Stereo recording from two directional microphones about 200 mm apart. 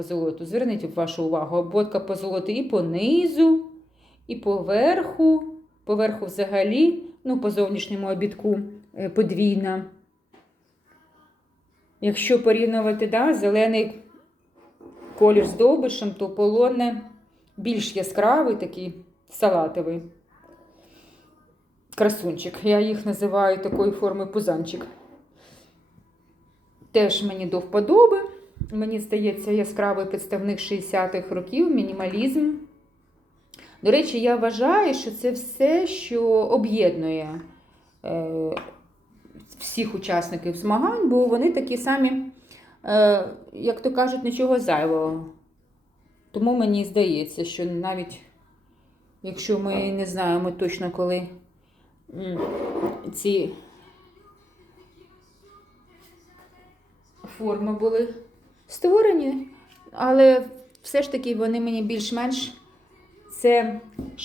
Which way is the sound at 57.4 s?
Centre (ahead or behind).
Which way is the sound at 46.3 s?
25° left (ahead or behind).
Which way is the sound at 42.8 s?
15° right (ahead or behind).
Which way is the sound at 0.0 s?
Centre (ahead or behind).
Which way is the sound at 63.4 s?
10° left (ahead or behind).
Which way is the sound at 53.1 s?
25° left (ahead or behind).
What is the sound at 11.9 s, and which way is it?
Speech, 10° left (ahead or behind).